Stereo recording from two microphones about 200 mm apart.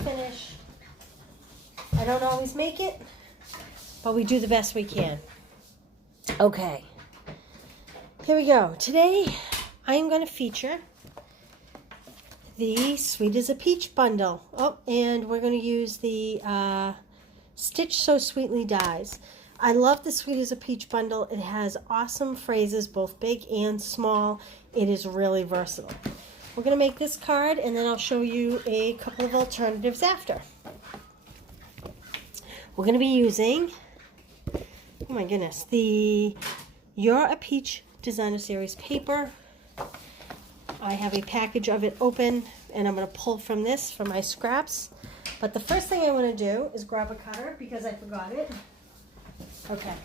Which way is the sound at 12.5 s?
40° right (ahead or behind).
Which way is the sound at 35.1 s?
35° right (ahead or behind).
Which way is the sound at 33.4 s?
35° right (ahead or behind).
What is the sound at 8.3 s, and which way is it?
Speech, 25° right (ahead or behind).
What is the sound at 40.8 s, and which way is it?
Speech, 35° right (ahead or behind).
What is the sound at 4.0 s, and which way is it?
Speech, 30° right (ahead or behind).